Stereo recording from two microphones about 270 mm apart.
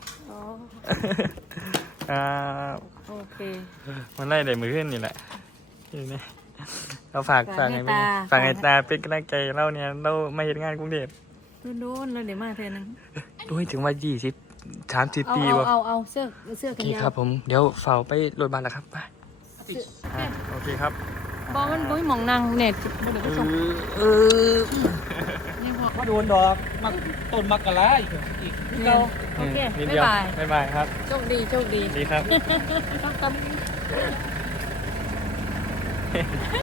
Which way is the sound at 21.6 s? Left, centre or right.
Centre.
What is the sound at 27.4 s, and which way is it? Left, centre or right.
Speech, left.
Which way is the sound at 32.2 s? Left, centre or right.
Left.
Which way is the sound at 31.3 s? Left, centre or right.
Centre.